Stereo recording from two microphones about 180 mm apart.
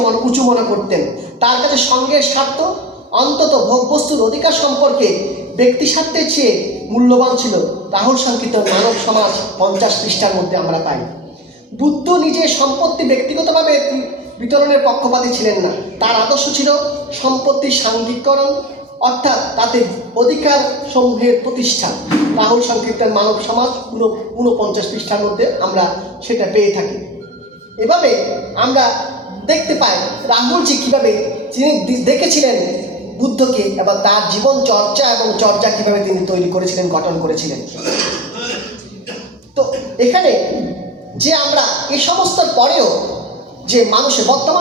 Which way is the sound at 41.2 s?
35° right (ahead or behind).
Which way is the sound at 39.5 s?
35° right (ahead or behind).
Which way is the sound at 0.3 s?
35° right (ahead or behind).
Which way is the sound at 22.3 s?
35° right (ahead or behind).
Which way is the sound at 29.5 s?
35° right (ahead or behind).